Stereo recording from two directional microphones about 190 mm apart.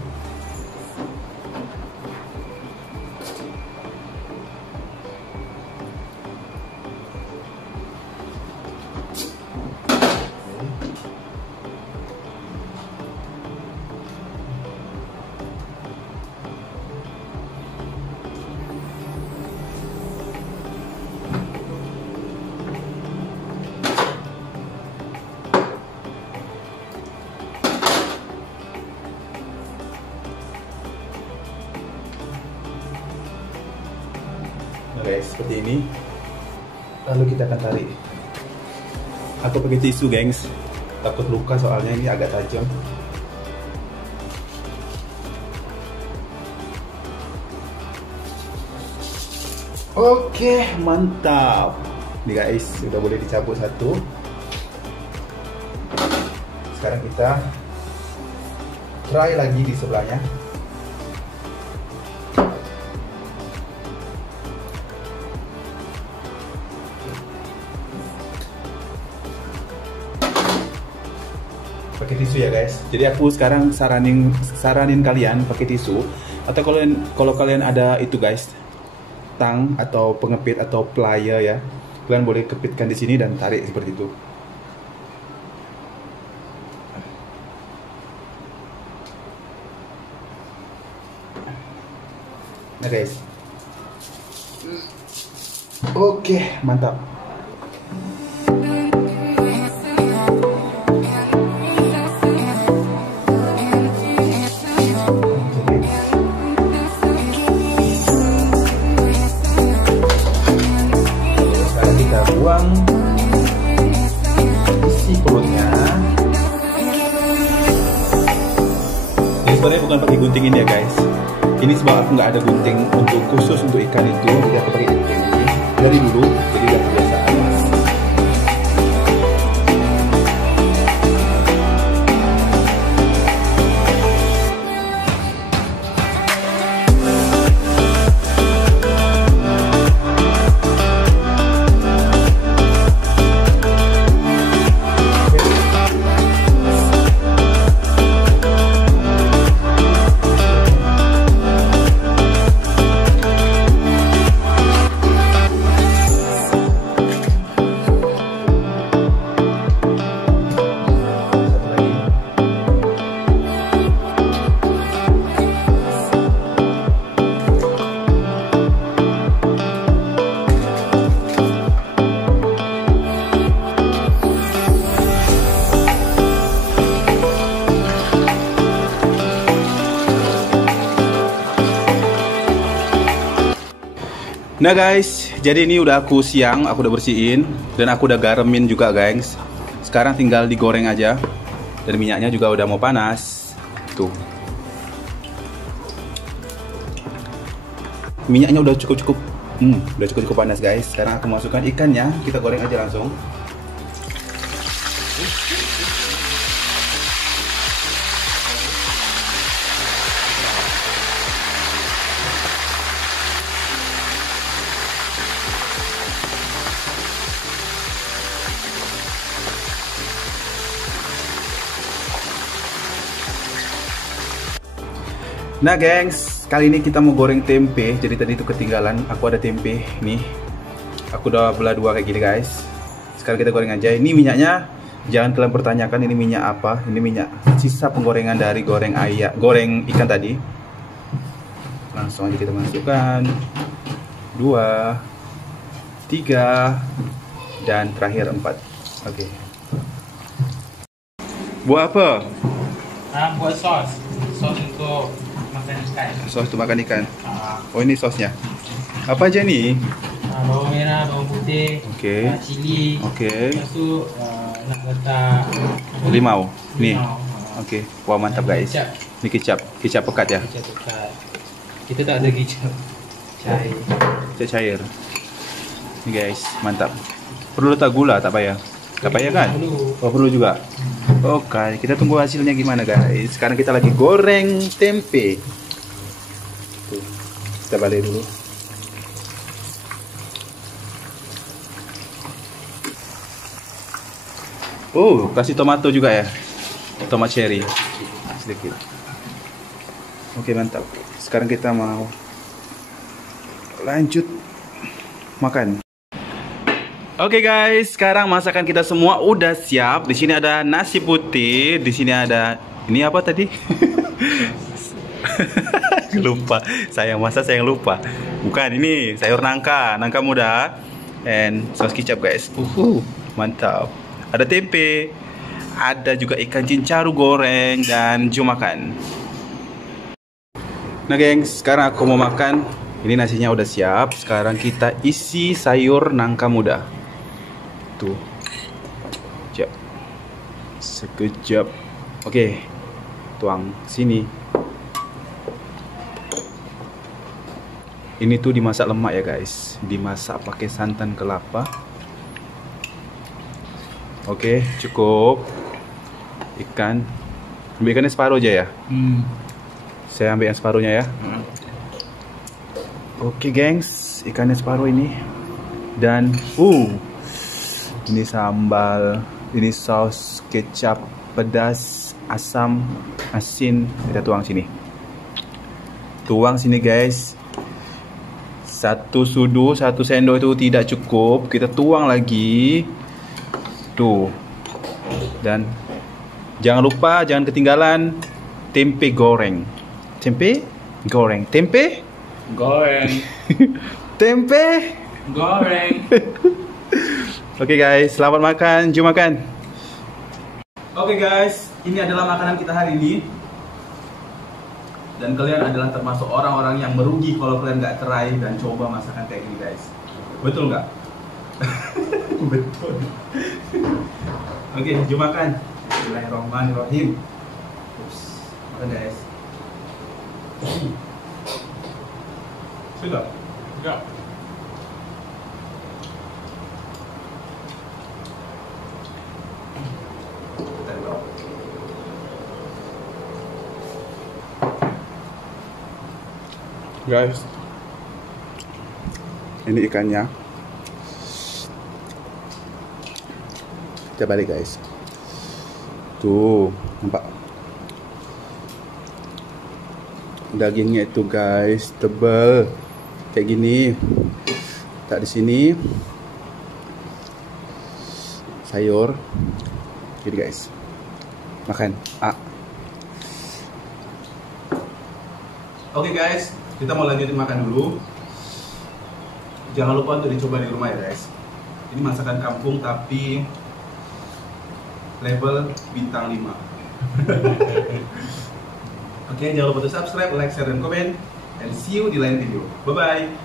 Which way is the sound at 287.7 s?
5° left (ahead or behind).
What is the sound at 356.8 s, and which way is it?
Speech, 5° left (ahead or behind).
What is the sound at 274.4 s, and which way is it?
Speech, centre (ahead or behind).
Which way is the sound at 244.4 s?
10° left (ahead or behind).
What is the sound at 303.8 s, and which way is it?
Speech, centre (ahead or behind).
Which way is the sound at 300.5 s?
Centre (ahead or behind).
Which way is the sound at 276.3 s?
Centre (ahead or behind).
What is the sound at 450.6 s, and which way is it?
Speech, 20° right (ahead or behind).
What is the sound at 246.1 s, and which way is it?
Speech, 10° left (ahead or behind).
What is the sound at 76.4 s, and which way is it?
Speech, 40° right (ahead or behind).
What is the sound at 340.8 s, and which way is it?
Speech, centre (ahead or behind).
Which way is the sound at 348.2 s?
5° left (ahead or behind).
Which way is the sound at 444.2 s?
15° right (ahead or behind).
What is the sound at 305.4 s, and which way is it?
Speech, 5° left (ahead or behind).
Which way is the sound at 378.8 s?
10° left (ahead or behind).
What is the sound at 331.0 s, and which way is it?
Speech, centre (ahead or behind).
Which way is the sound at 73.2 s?
45° right (ahead or behind).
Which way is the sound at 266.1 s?
Centre (ahead or behind).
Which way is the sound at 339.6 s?
Centre (ahead or behind).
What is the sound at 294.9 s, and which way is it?
Speech, 5° right (ahead or behind).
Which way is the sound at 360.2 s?
5° left (ahead or behind).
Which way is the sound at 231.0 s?
5° left (ahead or behind).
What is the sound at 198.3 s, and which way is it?
Speech, 35° right (ahead or behind).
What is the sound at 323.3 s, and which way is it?
A man's voice, 5° right (ahead or behind).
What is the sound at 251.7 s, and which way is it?
Speech, 10° right (ahead or behind).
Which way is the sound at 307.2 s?
5° right (ahead or behind).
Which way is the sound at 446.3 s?
15° right (ahead or behind).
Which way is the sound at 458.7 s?
25° right (ahead or behind).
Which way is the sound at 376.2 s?
15° left (ahead or behind).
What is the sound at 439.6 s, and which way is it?
Speech, 10° right (ahead or behind).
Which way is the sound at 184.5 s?
5° left (ahead or behind).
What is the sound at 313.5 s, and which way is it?
Speech, 25° right (ahead or behind).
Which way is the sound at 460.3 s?
15° right (ahead or behind).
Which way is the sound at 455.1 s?
20° right (ahead or behind).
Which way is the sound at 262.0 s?
Centre (ahead or behind).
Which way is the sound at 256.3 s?
5° right (ahead or behind).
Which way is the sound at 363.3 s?
5° left (ahead or behind).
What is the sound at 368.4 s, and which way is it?
Speech, 15° left (ahead or behind).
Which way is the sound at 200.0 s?
35° right (ahead or behind).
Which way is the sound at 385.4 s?
5° left (ahead or behind).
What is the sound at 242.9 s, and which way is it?
Speech, 5° left (ahead or behind).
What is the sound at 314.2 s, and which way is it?
Speech, 10° right (ahead or behind).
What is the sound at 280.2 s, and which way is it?
Speech, 15° right (ahead or behind).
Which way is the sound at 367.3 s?
15° left (ahead or behind).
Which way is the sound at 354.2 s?
5° left (ahead or behind).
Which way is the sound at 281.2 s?
Centre (ahead or behind).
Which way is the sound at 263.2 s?
Centre (ahead or behind).